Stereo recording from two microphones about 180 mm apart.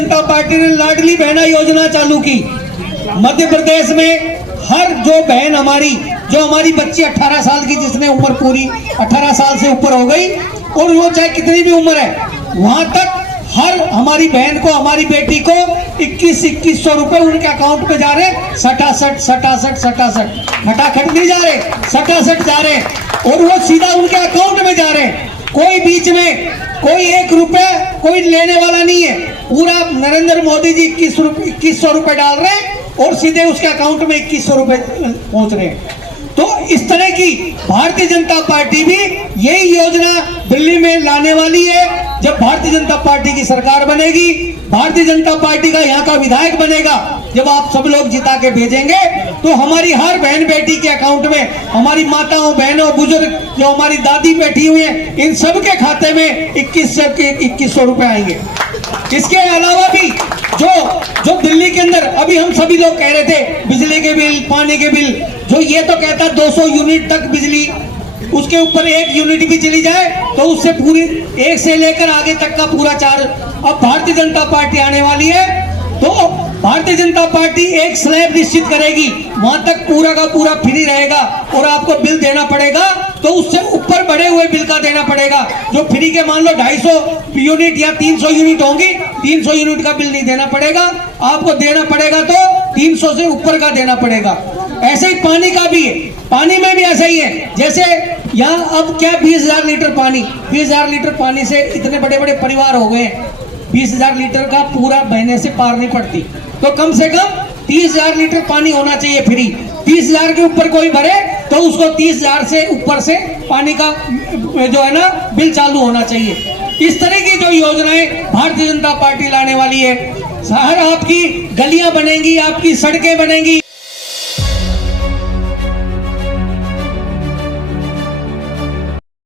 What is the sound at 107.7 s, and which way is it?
A man's voice, 40° left (ahead or behind).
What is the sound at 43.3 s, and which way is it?
A man's voice, 40° left (ahead or behind).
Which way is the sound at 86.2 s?
40° left (ahead or behind).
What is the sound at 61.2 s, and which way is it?
A man's voice, 40° left (ahead or behind).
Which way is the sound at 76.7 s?
40° left (ahead or behind).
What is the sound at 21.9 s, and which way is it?
A man's voice, 40° left (ahead or behind).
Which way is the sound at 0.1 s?
40° left (ahead or behind).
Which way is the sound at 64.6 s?
40° left (ahead or behind).